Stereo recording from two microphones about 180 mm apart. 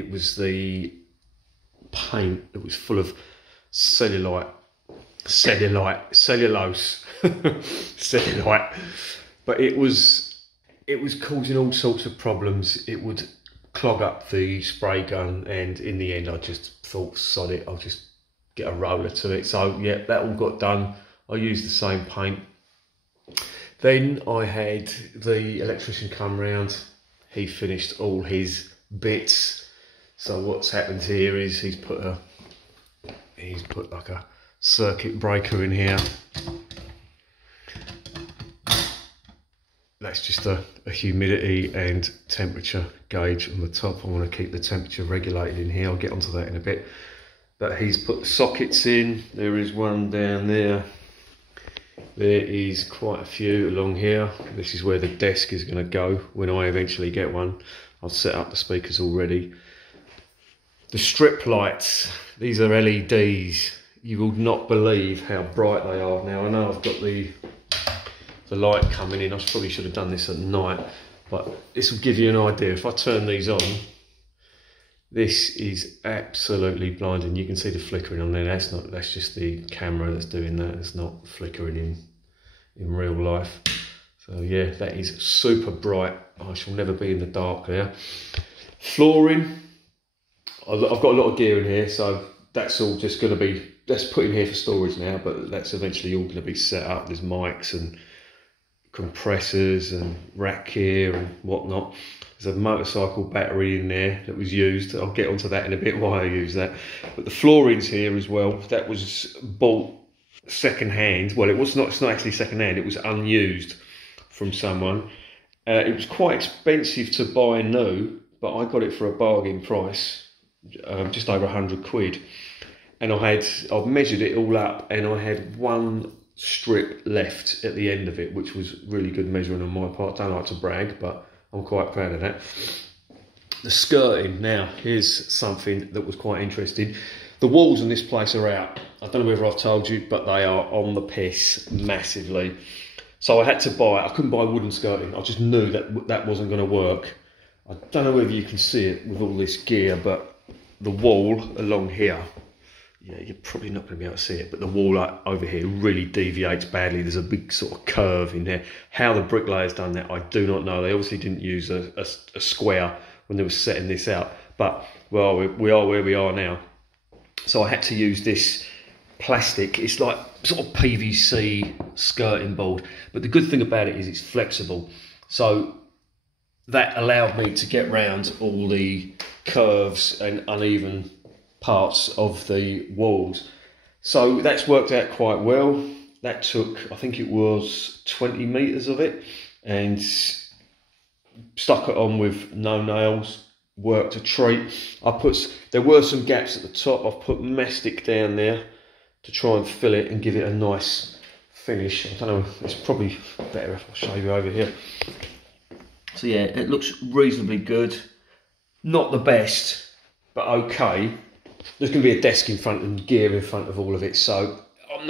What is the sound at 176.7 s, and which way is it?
Speech, 5° right (ahead or behind).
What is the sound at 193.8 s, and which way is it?
Speech, 15° left (ahead or behind).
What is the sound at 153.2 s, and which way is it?
Speech, centre (ahead or behind).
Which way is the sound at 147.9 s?
45° left (ahead or behind).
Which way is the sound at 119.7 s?
10° right (ahead or behind).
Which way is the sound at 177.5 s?
40° right (ahead or behind).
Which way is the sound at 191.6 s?
Centre (ahead or behind).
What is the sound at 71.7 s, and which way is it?
Speech, 20° right (ahead or behind).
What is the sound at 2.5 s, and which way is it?
Speech, 10° right (ahead or behind).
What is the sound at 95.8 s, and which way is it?
Speech, 5° right (ahead or behind).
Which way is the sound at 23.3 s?
10° right (ahead or behind).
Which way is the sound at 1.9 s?
30° right (ahead or behind).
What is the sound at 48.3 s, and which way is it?
Speech, 10° left (ahead or behind).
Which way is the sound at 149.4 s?
30° left (ahead or behind).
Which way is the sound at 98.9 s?
5° left (ahead or behind).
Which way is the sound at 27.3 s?
5° right (ahead or behind).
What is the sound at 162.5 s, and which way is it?
Speech, centre (ahead or behind).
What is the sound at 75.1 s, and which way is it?
Speech, centre (ahead or behind).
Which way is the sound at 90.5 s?
15° right (ahead or behind).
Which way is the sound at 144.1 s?
25° left (ahead or behind).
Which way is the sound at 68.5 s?
5° left (ahead or behind).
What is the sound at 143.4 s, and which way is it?
Speech, 10° left (ahead or behind).